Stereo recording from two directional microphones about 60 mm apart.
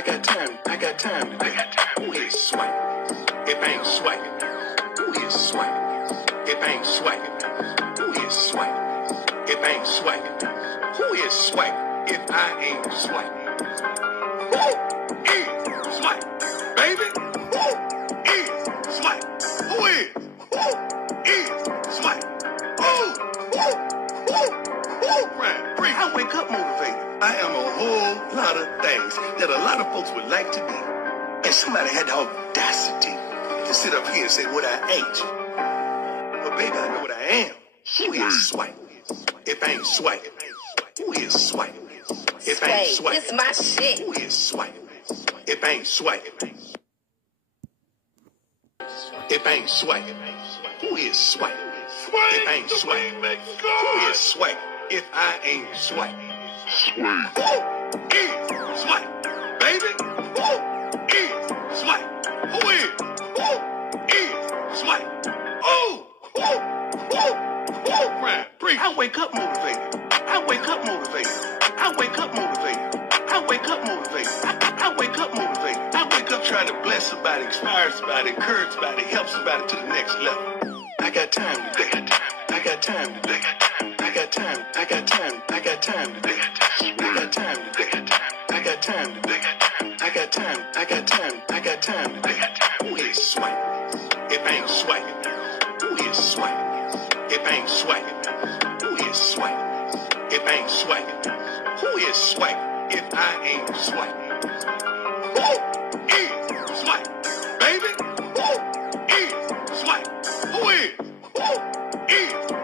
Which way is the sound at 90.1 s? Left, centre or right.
Left.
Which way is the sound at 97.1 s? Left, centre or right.
Left.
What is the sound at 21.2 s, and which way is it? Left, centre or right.
Music, left.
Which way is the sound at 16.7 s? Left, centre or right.
Left.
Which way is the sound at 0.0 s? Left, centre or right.
Left.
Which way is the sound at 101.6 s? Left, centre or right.
Left.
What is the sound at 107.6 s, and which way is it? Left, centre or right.
Music, left.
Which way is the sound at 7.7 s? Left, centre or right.
Left.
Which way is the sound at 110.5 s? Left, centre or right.
Left.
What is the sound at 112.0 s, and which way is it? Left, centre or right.
Music, left.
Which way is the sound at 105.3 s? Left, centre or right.
Left.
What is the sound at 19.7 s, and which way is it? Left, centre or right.
Music, left.